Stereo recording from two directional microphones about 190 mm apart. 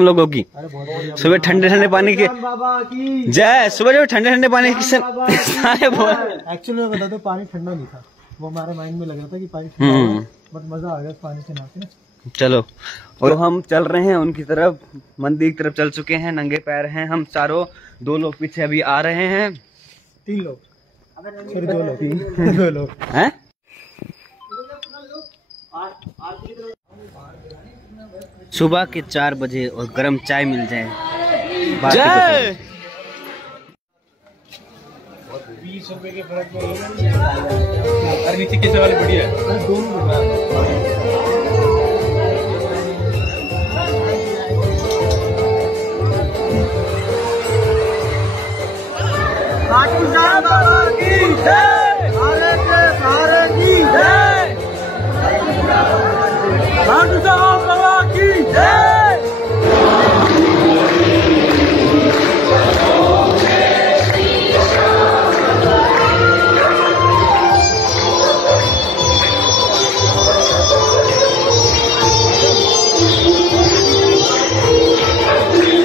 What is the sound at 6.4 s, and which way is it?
Speech, 45° right (ahead or behind).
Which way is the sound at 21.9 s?
20° left (ahead or behind).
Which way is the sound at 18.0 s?
10° left (ahead or behind).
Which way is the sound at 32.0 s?
10° right (ahead or behind).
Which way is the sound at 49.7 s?
15° right (ahead or behind).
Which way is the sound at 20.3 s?
40° left (ahead or behind).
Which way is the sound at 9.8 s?
Centre (ahead or behind).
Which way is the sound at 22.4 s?
35° left (ahead or behind).